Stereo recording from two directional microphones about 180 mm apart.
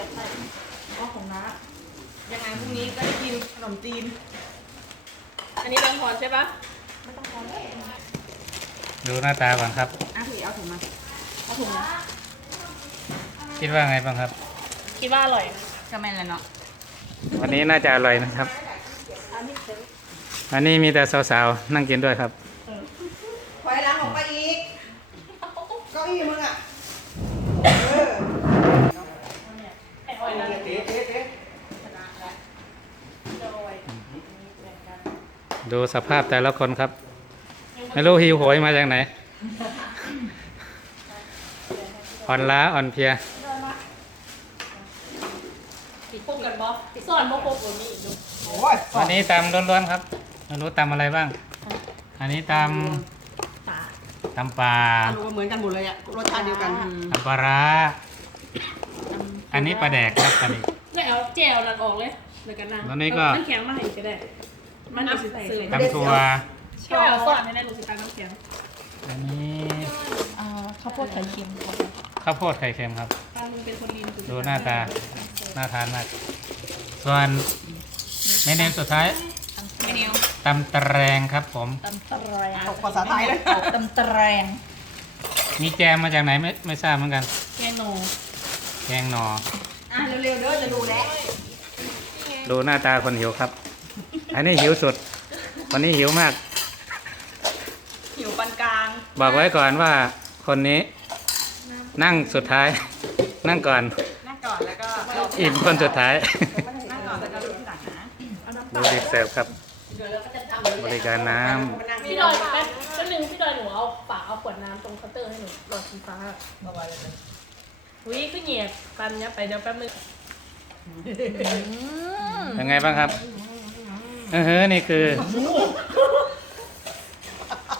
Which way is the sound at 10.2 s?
20° right (ahead or behind).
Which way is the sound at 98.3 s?
Centre (ahead or behind).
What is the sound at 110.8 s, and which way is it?
Speech, 15° right (ahead or behind).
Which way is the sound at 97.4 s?
20° right (ahead or behind).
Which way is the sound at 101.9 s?
10° right (ahead or behind).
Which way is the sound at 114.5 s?
25° left (ahead or behind).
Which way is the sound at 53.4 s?
50° left (ahead or behind).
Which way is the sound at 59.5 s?
Centre (ahead or behind).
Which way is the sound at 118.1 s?
10° right (ahead or behind).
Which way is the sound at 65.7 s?
10° right (ahead or behind).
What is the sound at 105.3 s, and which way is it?
Speech, 5° right (ahead or behind).